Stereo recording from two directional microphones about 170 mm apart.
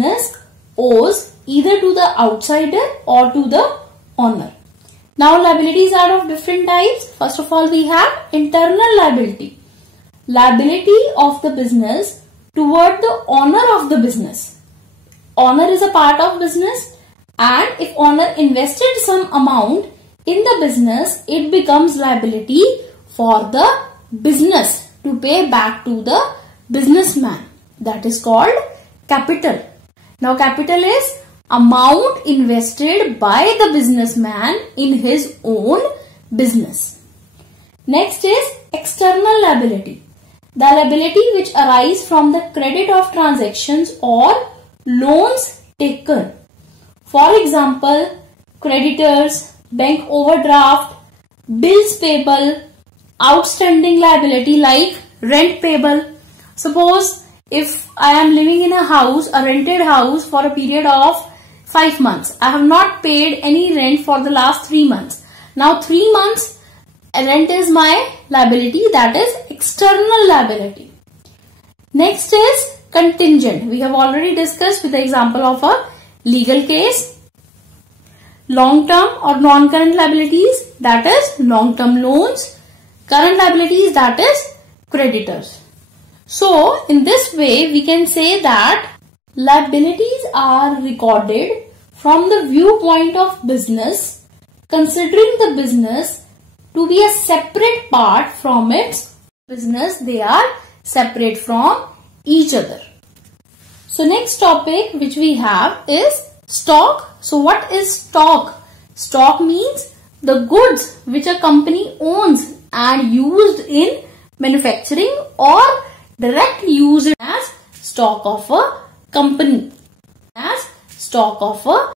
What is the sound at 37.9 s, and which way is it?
A woman's voice, 30° left (ahead or behind).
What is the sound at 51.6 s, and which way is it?
A woman's voice, 30° left (ahead or behind).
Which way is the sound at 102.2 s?
20° left (ahead or behind).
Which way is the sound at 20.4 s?
30° left (ahead or behind).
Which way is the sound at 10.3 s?
30° left (ahead or behind).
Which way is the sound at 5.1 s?
25° left (ahead or behind).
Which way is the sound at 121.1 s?
30° left (ahead or behind).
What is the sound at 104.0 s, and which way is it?
A woman's voice, 30° left (ahead or behind).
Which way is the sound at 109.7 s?
10° left (ahead or behind).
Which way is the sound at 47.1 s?
35° left (ahead or behind).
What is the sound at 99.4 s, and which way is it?
A woman's voice, 20° left (ahead or behind).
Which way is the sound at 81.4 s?
20° left (ahead or behind).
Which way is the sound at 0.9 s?
30° left (ahead or behind).